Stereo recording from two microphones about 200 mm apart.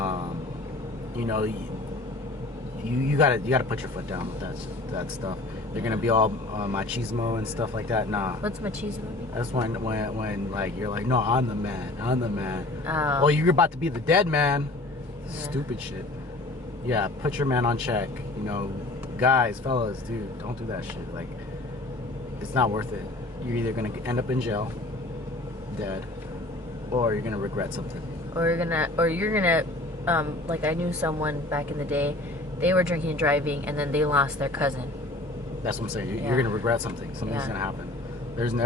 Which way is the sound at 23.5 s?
10° right (ahead or behind).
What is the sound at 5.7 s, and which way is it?
A man's voice, 10° right (ahead or behind).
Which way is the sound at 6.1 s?
30° right (ahead or behind).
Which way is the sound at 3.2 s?
10° right (ahead or behind).